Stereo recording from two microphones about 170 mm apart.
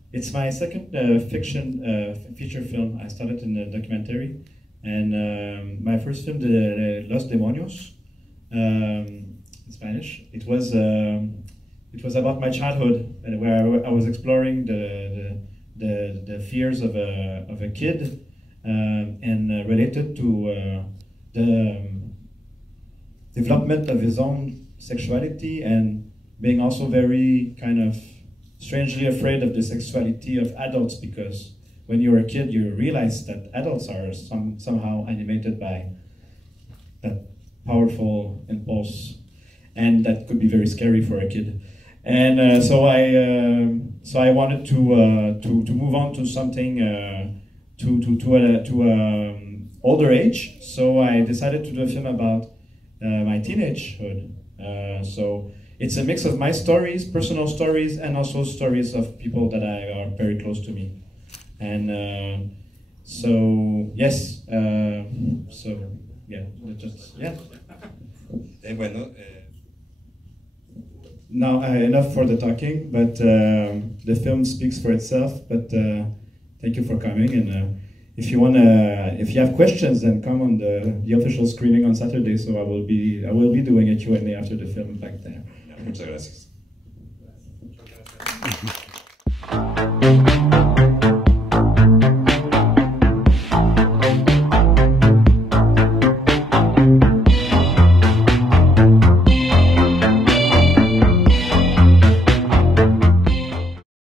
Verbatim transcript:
It's my second uh, fiction uh, feature film. I started in a documentary, and um, my first film, de, de Los Demonios, um, in Spanish. It was um, it was about my childhood, where I, I was exploring the the, the, the fears of a of a kid, um, and uh, related to uh, the um, development of his own sexuality, and being also very kind of strangely afraid of the sexuality of adults, because when you're a kid you realize that adults are some, somehow animated by that powerful impulse, and that could be very scary for a kid. And uh, so I uh, so I wanted to uh, to to move on to something uh, to to to a to a older age. So I decided to do a film about uh, my teenagehood. Uh, so. It's a mix of my stories, personal stories, and also stories of people that I are very close to me. And uh, so, yes, uh, so, yeah, just, yeah. Eh, bueno, eh. Now, uh, enough for the talking, but um, the film speaks for itself, but uh, thank you for coming. And uh, if you want to, if you have questions, then come on the, the official screening on Saturday, so I will be, I will be doing a Q and A after the film back there. Muchas gracias.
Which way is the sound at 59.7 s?
40° right (ahead or behind).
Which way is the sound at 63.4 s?
45° right (ahead or behind).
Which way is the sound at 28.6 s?
5° left (ahead or behind).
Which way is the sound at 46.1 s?
5° left (ahead or behind).